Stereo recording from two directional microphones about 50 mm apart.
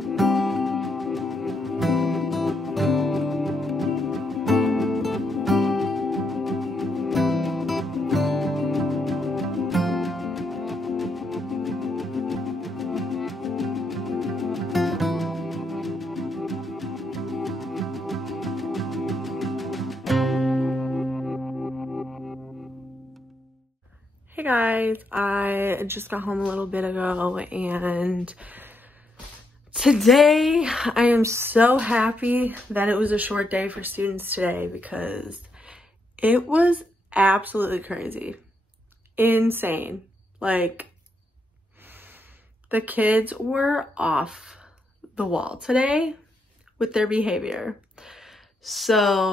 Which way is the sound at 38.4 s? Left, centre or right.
Right.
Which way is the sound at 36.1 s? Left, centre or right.
Right.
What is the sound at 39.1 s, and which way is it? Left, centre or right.
Speech, right.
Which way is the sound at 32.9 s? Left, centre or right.
Right.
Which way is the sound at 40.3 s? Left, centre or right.
Right.